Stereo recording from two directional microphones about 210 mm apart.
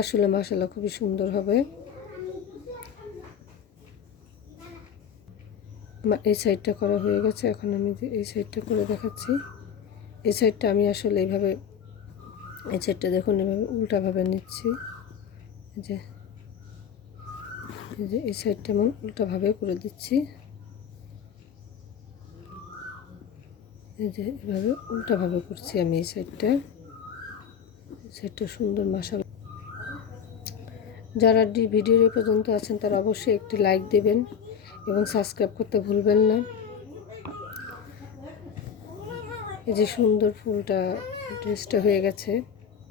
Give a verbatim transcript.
আসলে মাশাআল্লাহ খুবই সুন্দর হবে। এই সাইডটা করা হয়ে গেছে, এখন আমি এই সাইডটা করে দেখাচ্ছি। এই সাইডটা আমি আসলে এইভাবে, এই সাইডটা দেখুন এভাবে উল্টাভাবে নিচ্ছি, যে এই যে এই সাইডটা আমি উল্টাভাবে করে দিচ্ছি, এই যে এভাবে উল্টাভাবে করছি আমি এই সাইডটা। সাইডটা সুন্দর মাশাআল্লাহ। যারা ভিডিওর এই পর্যন্ত আছেন তারা অবশ্যই একটি লাইক দেবেন এবং সাবস্ক্রাইব করতে ভুলবেন না। এই যে সুন্দর ফুলটা ড্রেসটা হয়ে গেছে।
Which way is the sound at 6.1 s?
50° left (ahead or behind).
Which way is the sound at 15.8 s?
50° left (ahead or behind).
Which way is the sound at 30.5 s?
50° left (ahead or behind).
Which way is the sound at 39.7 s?
50° left (ahead or behind).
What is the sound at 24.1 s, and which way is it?
A woman's voice, 50° left (ahead or behind).